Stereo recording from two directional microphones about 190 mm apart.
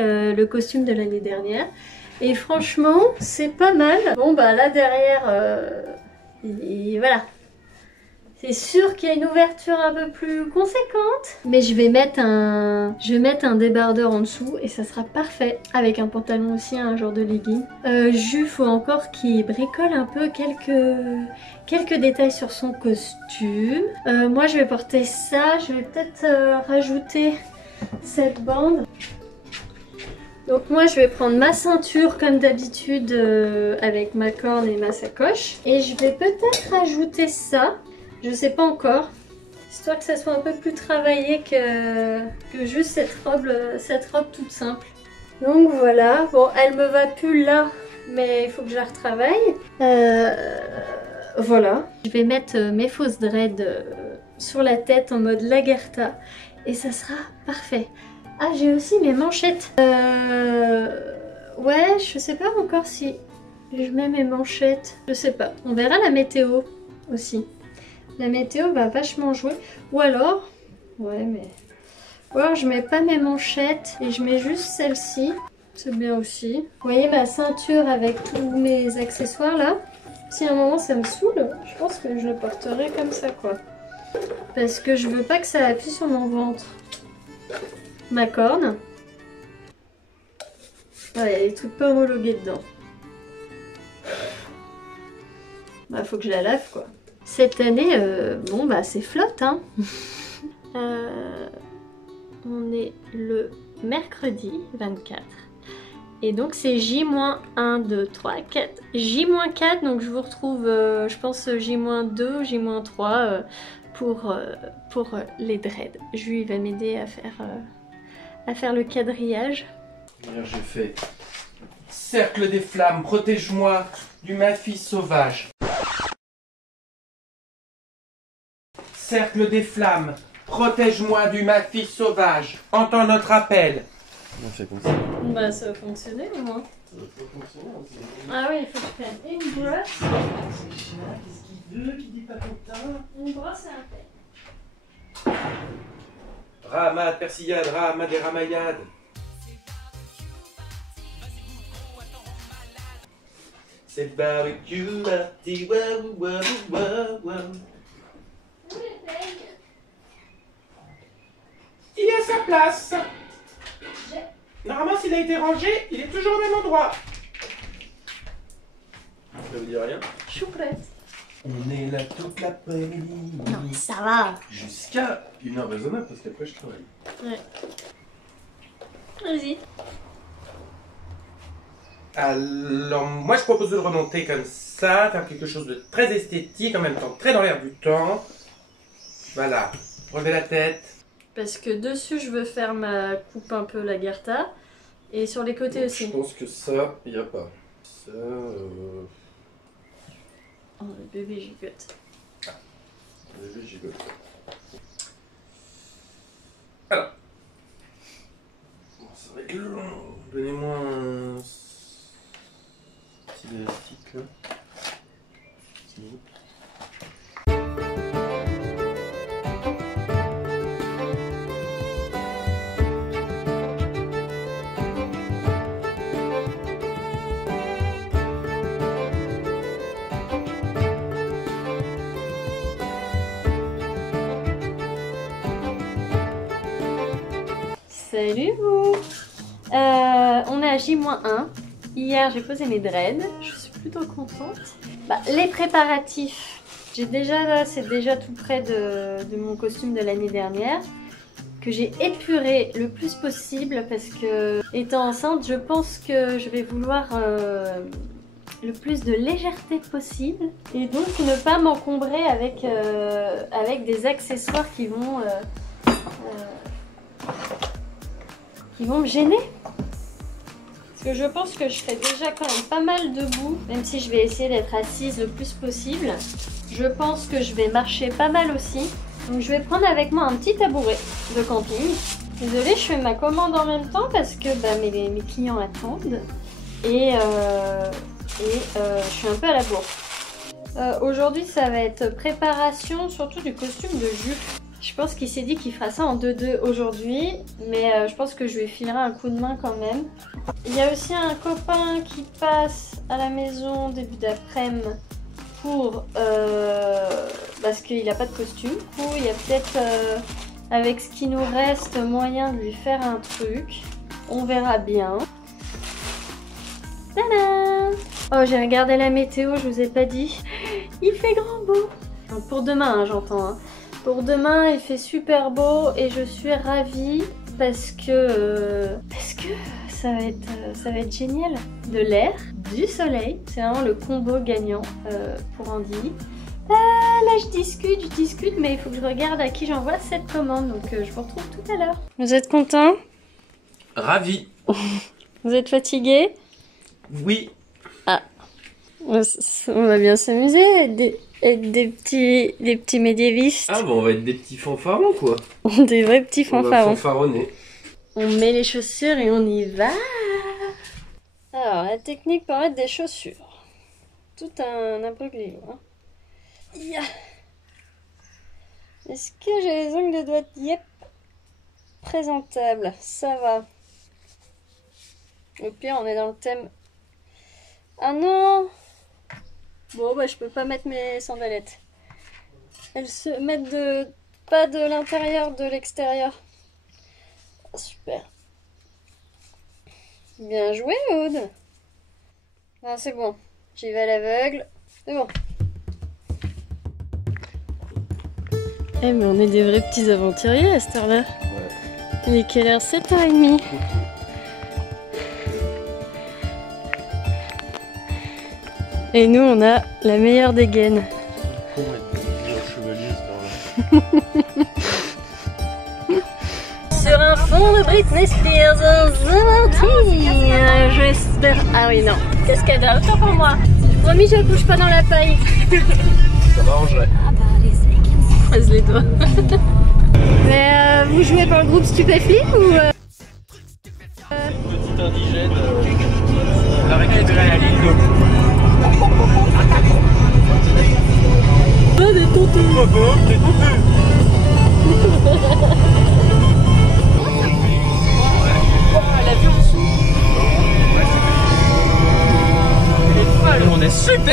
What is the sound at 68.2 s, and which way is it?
A woman's voice, 5° left (ahead or behind).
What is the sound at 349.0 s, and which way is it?
A woman's voice, 5° right (ahead or behind).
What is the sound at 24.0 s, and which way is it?
A woman's voice, 5° left (ahead or behind).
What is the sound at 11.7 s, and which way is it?
A woman's voice, 5° left (ahead or behind).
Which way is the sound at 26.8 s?
10° left (ahead or behind).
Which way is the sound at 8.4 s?
Centre (ahead or behind).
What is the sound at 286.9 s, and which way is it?
Speech, 5° left (ahead or behind).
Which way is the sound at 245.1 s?
5° left (ahead or behind).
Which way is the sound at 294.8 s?
5° left (ahead or behind).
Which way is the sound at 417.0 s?
15° right (ahead or behind).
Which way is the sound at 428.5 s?
Centre (ahead or behind).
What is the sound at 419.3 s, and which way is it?
Speech, 15° left (ahead or behind).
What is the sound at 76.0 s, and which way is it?
A woman's voice, 10° left (ahead or behind).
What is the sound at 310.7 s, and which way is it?
Speech, 5° left (ahead or behind).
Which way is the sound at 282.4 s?
5° left (ahead or behind).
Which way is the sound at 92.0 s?
Centre (ahead or behind).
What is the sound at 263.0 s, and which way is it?
A woman's voice, centre (ahead or behind).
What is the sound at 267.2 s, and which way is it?
Music, centre (ahead or behind).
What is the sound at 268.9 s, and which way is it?
Speech, 10° left (ahead or behind).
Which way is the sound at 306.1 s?
5° left (ahead or behind).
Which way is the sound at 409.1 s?
5° left (ahead or behind).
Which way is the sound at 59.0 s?
Centre (ahead or behind).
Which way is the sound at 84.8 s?
10° left (ahead or behind).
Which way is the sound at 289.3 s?
5° left (ahead or behind).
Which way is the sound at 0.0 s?
5° left (ahead or behind).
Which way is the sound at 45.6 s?
Centre (ahead or behind).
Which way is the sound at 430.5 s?
40° right (ahead or behind).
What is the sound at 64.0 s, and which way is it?
A woman's voice, 10° left (ahead or behind).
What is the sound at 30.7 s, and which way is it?
A woman's voice, centre (ahead or behind).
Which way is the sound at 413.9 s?
5° right (ahead or behind).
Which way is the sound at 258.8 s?
5° left (ahead or behind).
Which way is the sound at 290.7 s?
5° left (ahead or behind).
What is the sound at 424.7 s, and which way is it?
Speech, 15° right (ahead or behind).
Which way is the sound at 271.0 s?
5° left (ahead or behind).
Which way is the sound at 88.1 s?
15° left (ahead or behind).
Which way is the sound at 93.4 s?
Centre (ahead or behind).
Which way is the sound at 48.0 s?
Centre (ahead or behind).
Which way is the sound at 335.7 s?
Centre (ahead or behind).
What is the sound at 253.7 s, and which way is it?
Speech, 5° left (ahead or behind).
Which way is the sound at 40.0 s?
Centre (ahead or behind).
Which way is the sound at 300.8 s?
5° left (ahead or behind).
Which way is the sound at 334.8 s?
Centre (ahead or behind).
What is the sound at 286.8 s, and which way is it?
Music, centre (ahead or behind).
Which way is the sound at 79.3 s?
10° left (ahead or behind).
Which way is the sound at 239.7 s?
5° left (ahead or behind).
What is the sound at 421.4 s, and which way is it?
Speech, 15° left (ahead or behind).